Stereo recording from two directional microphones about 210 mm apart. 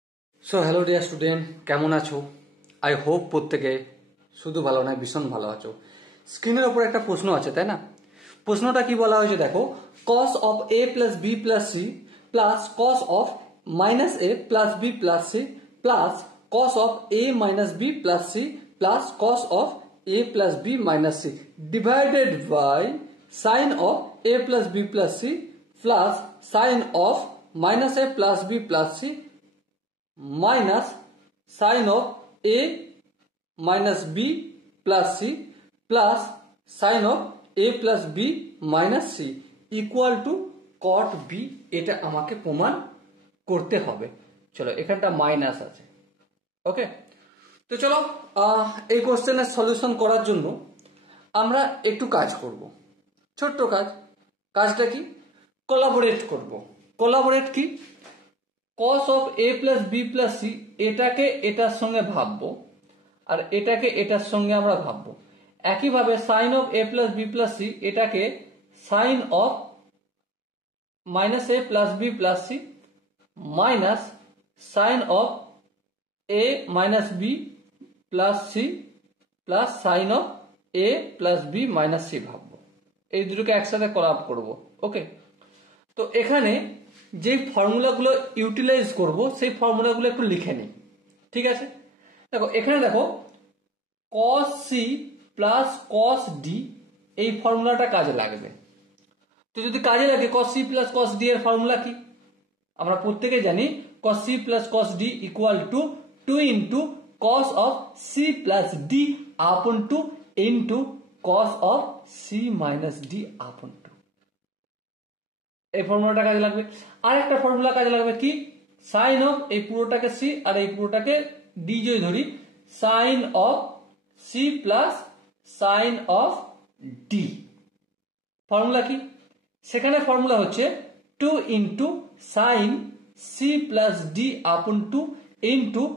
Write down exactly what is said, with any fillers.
So hello dear student, কেমন আছো? I hope প্রত্যেকে শুধু ভালো নয়, ভীষণ ভালো আছো। স্ক্রিনের ওপর একটা প্রশ্ন আছে, তাই না? প্রশ্নটা কি বলা হয়েছে দেখো, cos of A plus B plus C plus cos of minus A plus B plus C plus cos of A minus B plus C plus cos of A plus B minus C divided by sine of A plus B plus C plus sign of minus A plus B plus C minus sine of A minus B plus C plus sign of A plus B minus C equal to caught B. এটা আমাকে প্রমাণ করতে হবে। চলো, এখানটা minus আছে, ওকে। তো চলো এই কোশ্চেনের সলিউশন করার জন্য আমরা একটু কাজ করব, ছোট্ট কাজ। কাজটা কি? কোলাবোরেট করব। কোলাবোরেট কি? cos of a plus B plus C এটাকে এটার সঙ্গে ভাববো আর এটাকে এটার সঙ্গে আমরা ভাববো। একইভাবে sign of a plus B plus C এটাকে sign of minus A plus B plus C minus sine of A minus B plus C plus sign of A plus B minus C ভাববো। এই দুটোকে একসাথে collab করব, ওকে। তো এখানে যে ফর্মুলাগুলো utilise করব সেই ফর্মুলাগুলো একটু লিখে নিই, ঠিক আছে? দেখো এখানে দেখো cos c plus cos d এই ফর্মুলাটা কাজে লাগবে। তো যদি কাজে লাগে cos c plus cos d এর ফর্মুলা কি? আমরা প্রত্যেকে জানি cos c plus cos d equal to two into cos of c plus d আপন two into cos of c minus d আপন টু। এই ফর্মুলাটা কাজে লাগবে। আর একটা ফর্মুলা কাজে লাগবে কি? সাইন অফ এই পুরোটাকে সি আর এই পুরোটাকে ডি যদি ধরি, sign of C plus sign of D. Formula কি? সেখানে ফর্মুলা হচ্ছে two into sign C plus D আপন টু ইন্টু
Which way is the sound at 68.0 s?
35° right (ahead or behind).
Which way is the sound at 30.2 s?
30° right (ahead or behind).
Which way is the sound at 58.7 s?
35° right (ahead or behind).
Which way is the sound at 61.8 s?
35° right (ahead or behind).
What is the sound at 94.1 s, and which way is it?
Speech, 35° right (ahead or behind).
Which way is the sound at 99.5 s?
30° right (ahead or behind).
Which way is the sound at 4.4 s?
20° right (ahead or behind).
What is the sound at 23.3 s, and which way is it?
Speech, 25° right (ahead or behind).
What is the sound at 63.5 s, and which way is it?
Speech, 30° right (ahead or behind).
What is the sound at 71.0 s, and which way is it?
A man's voice, 30° right (ahead or behind).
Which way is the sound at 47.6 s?
40° right (ahead or behind).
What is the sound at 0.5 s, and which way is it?
Speech, 15° right (ahead or behind).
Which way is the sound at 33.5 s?
30° right (ahead or behind).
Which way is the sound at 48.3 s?
25° right (ahead or behind).